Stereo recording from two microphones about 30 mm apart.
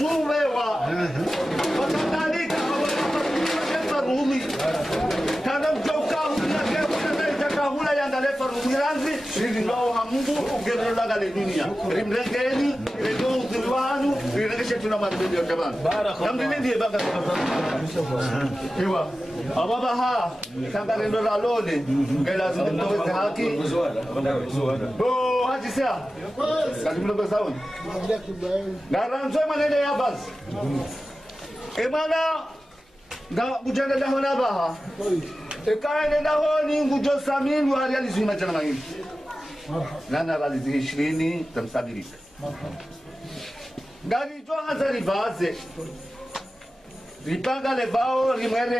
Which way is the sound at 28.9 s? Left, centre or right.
Centre.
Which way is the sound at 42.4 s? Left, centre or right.
Centre.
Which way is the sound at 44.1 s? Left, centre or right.
Centre.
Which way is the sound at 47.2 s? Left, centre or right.
Centre.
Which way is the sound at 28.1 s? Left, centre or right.
Right.